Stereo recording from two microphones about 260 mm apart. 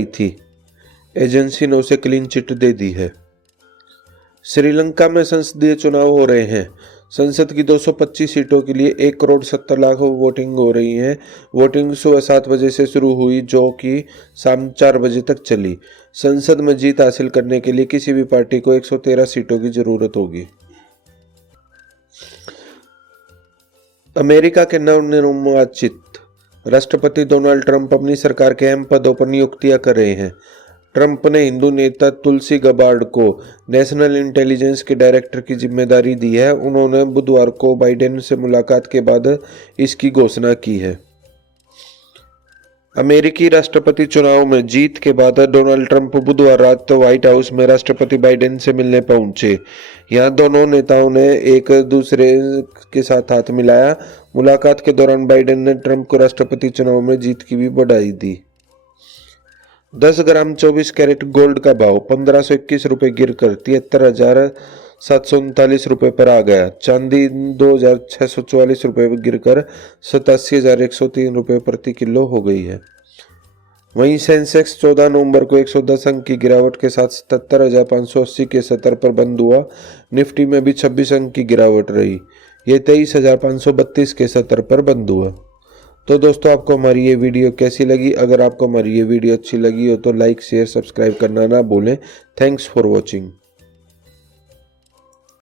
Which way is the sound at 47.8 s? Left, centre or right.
Right.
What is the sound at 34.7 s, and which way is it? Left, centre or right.
A man's voice, right.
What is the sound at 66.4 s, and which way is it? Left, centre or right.
Speech, right.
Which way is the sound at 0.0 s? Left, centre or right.
Right.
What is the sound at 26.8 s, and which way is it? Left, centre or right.
A man's voice, right.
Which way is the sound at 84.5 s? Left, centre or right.
Right.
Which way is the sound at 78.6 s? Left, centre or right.
Right.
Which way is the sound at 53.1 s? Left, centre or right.
Right.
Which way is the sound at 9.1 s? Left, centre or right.
Right.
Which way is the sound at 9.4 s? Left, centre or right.
Right.